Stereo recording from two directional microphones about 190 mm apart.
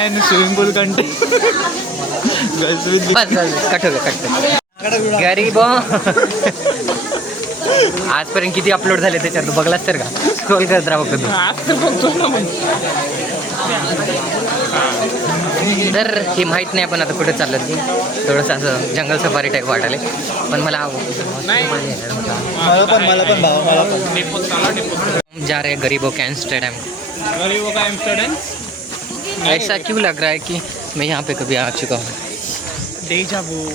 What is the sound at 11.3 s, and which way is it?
Speech, 25° left (ahead or behind).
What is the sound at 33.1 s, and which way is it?
Speech, 20° left (ahead or behind).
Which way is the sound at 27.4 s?
30° left (ahead or behind).